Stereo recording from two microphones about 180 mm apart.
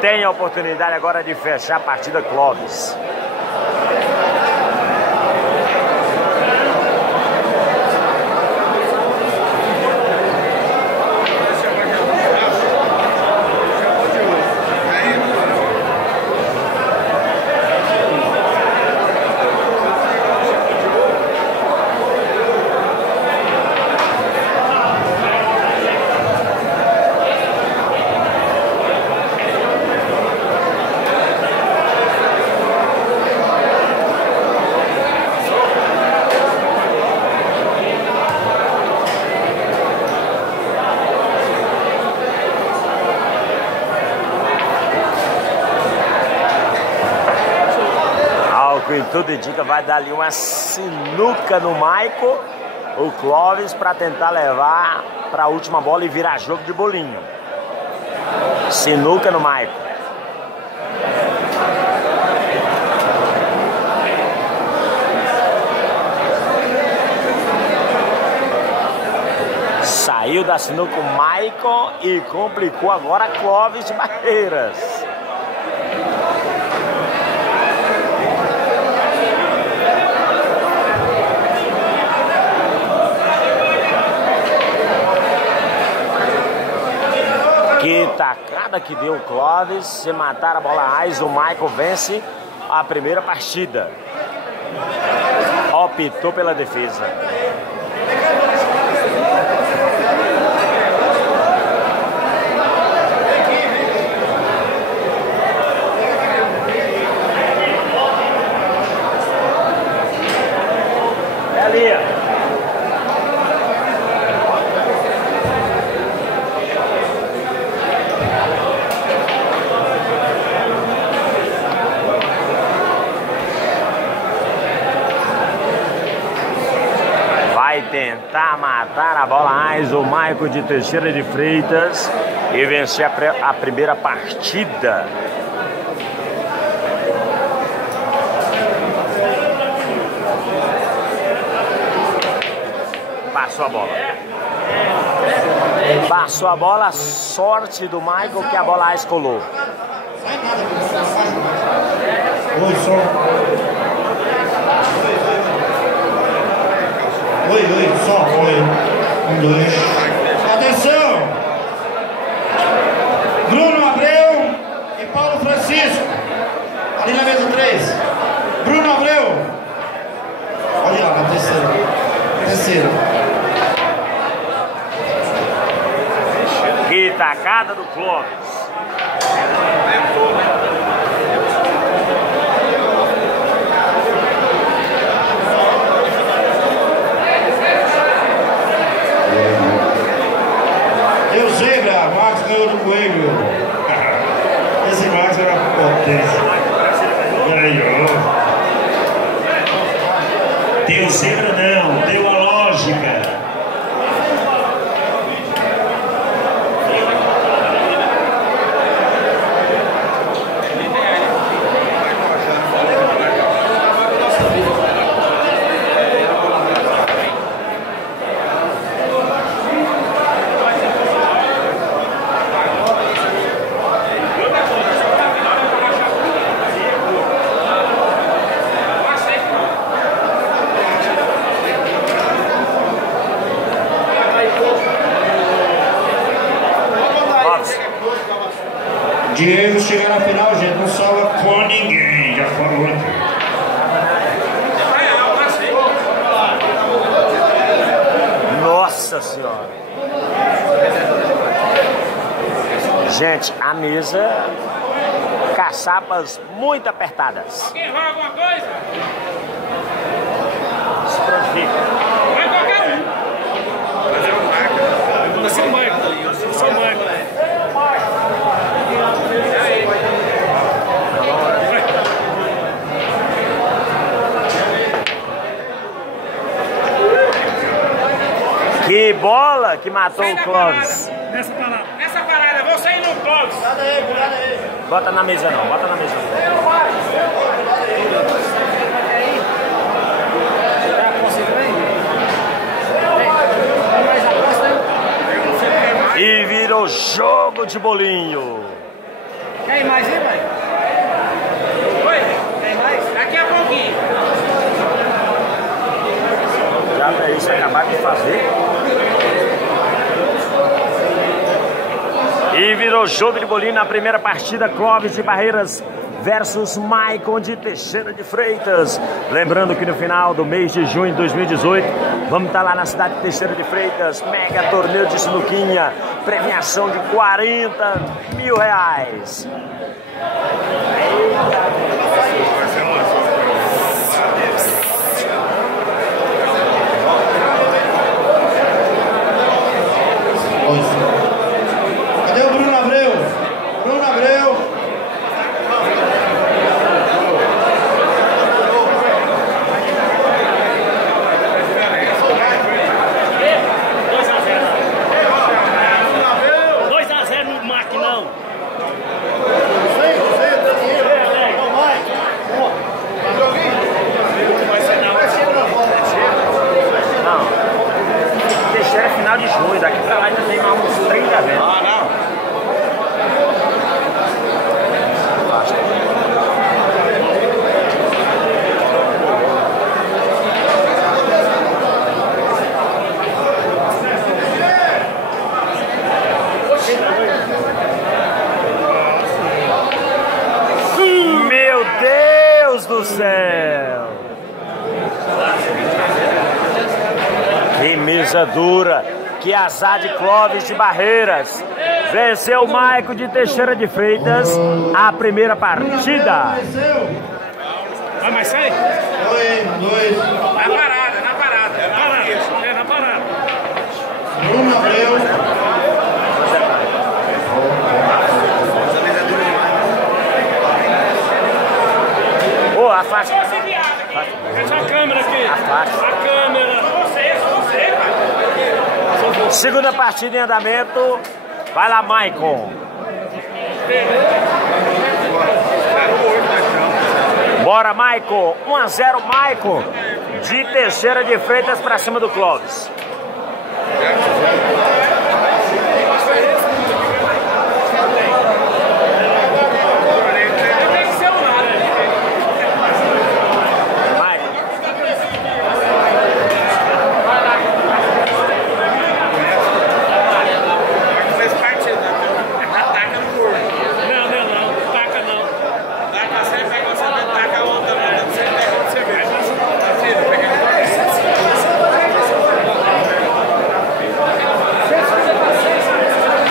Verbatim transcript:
Tem a oportunidade agora de fechar a partida Clóvis. E tudo indica vai dar ali uma sinuca no Maico, o Clóvis, para tentar levar para a última bola e virar jogo de bolinho. Sinuca no Maico. Saiu da sinuca o Maico e complicou agora Clóvis de Barreiras. Que tacada que deu o Clóvis, se matar a bola raiz, o Michael vence a primeira partida. Optou pela defesa. É ali. Tentar matar a bola mais o Maico de Teixeira de Freitas e vencer a, a primeira partida. Passou a bola. Passou a bola, sorte do Maico que a bola mais colou. Oi, oi, só oi. Um, dois. Atenção! Bruno Abreu e Paulo Francisco. Ali na mesa três. Bruno Abreu. Olha lá, na terceira. Terceira. Que tacada do Clóvis. Max ganhou do Coelho. Esse Max era potência. Ganhou. Deu zebra não, deu a lógica. Diego chega na final, gente, não salva com ninguém, já falou aqui. Nossa Senhora! Gente, a mesa, caçapas muito apertadas. Alguém rola alguma coisa? Vai qualquer um. Fazer uma marca. Eu sou o Marco. Eu sou o Marco. Que bola que matou o Clóvis. Nessa parada. Nessa parada, vou sair no Clóvis. Cuidado aí, cuidado aí. Bota na mesa não, bota na mesa não. E virou jogo de bolinho. Quer mais aí, pai? Oi? Tem mais? Daqui a pouquinho. Já pra isso acabar de fazer. E virou jogo de bolinho na primeira partida, Clóvis de Barreiras versus Maicon de Teixeira de Freitas. Lembrando que no final do mês de junho de dois mil e dezoito, vamos estar lá na cidade de Teixeira de Freitas, mega torneio de sinuquinha, premiação de quarenta mil reais. Cadê o Bruno Abreu? Bruno Abreu. dois a zero no Maquinão. Não. Teixeira é final de junho, daqui pra lá ainda tem mais uns trinta eventos. Ah, não. Meu Deus do céu! Que mesa dura! Que azar de Clóvis de Barreiras! Venceu o Maicon de Teixeira de Freitas a primeira partida. Vai mais sai? Dois, dois. Na parada, na parada. É na parada. É na parada. Bruno Abreu. Ô, afasta. Essa câmera aqui. Afasta. A câmera. Você, você, cara. Segunda partida em andamento. Vai lá, Maicon. Bora, Maicon. um a zero, Maicon de Teixeira de Freitas pra cima do Clóvis.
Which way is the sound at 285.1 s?
30° left (ahead or behind).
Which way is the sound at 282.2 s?
60° left (ahead or behind).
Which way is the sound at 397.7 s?
20° left (ahead or behind).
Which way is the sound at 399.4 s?
25° left (ahead or behind).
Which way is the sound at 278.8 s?
15° left (ahead or behind).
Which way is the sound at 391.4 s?
10° left (ahead or behind).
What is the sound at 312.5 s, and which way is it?
A man's voice, 10° left (ahead or behind).